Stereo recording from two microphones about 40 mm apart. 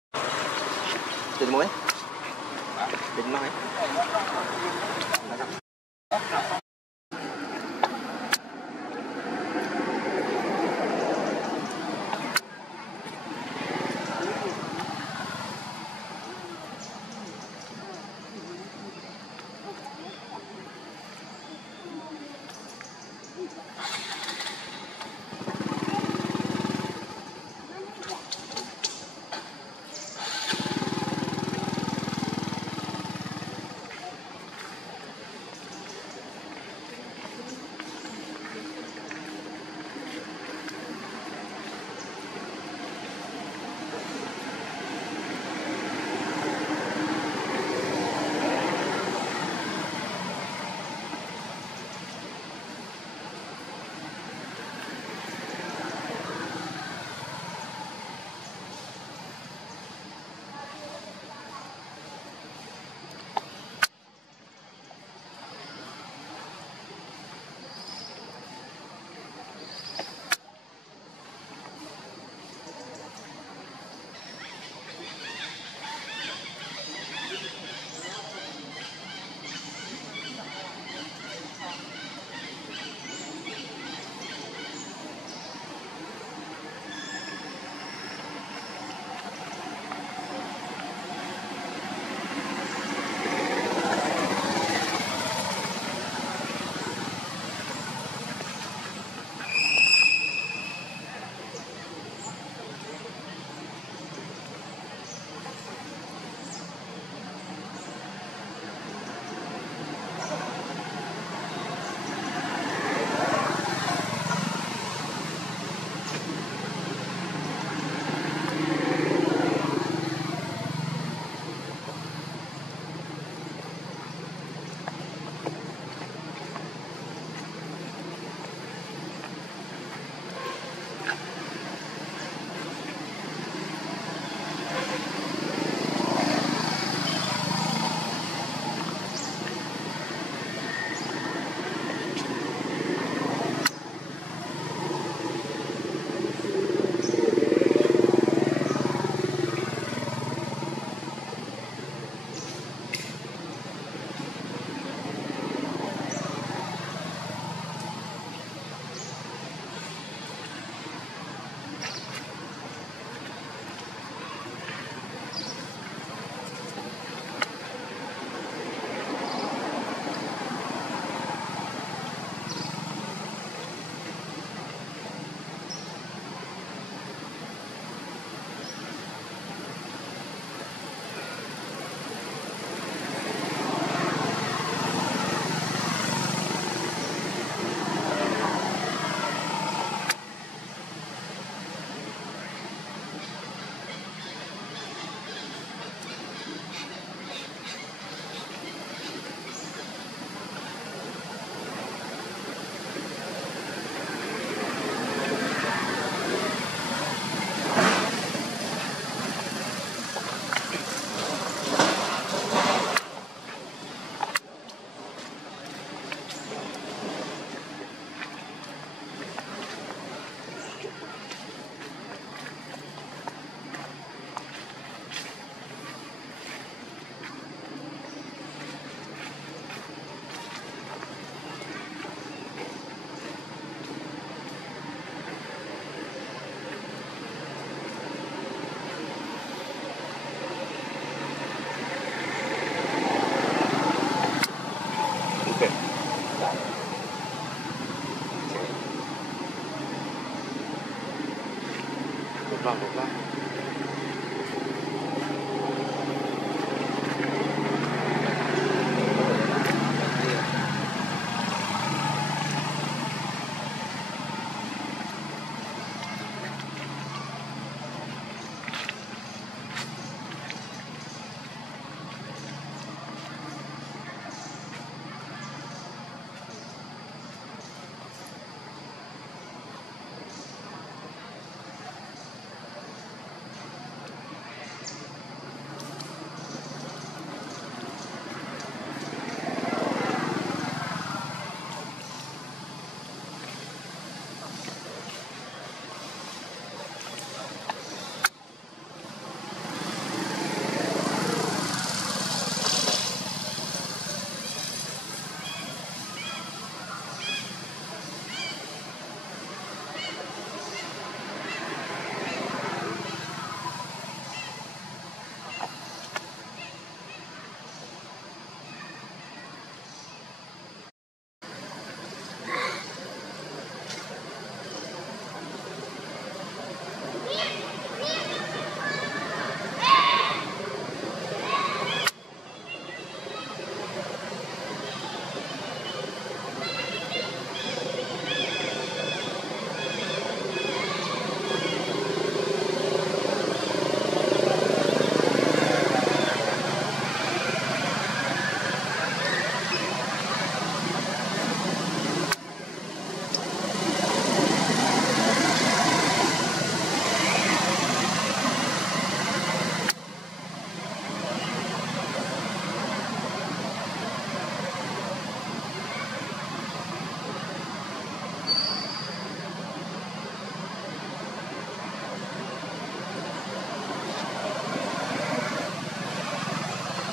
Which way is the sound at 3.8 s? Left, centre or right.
Left.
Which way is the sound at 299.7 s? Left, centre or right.
Centre.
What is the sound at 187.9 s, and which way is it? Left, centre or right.
Vehicle, centre.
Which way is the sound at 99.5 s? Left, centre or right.
Left.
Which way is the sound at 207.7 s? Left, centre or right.
Centre.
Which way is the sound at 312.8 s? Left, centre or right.
Left.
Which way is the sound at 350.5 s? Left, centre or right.
Centre.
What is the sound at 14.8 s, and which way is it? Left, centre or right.
Vehicle, left.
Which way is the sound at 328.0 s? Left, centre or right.
Centre.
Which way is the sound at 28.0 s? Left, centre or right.
Left.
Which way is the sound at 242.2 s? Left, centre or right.
Centre.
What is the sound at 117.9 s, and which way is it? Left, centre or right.
Vehicle, centre.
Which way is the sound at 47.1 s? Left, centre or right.
Centre.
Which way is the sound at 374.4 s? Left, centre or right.
Centre.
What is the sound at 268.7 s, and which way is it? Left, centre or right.
Vehicle, centre.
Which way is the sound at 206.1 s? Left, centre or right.
Left.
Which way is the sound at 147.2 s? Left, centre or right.
Centre.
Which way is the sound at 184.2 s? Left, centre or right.
Left.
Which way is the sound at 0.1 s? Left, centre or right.
Left.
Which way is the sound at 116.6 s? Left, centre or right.
Centre.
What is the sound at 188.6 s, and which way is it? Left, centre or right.
Vehicle, left.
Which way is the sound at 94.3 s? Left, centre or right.
Left.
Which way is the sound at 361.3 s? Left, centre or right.
Centre.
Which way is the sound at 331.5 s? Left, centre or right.
Centre.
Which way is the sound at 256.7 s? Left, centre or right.
Centre.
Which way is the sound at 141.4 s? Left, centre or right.
Centre.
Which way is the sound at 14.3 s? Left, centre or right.
Centre.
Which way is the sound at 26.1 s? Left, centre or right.
Left.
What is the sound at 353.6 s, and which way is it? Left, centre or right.
Vehicle, centre.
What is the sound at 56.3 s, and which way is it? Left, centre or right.
Vehicle, left.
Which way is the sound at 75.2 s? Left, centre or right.
Centre.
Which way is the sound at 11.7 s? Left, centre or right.
Left.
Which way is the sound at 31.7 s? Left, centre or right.
Left.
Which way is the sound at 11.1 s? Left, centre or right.
Centre.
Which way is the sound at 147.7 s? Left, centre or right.
Centre.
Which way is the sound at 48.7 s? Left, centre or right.
Left.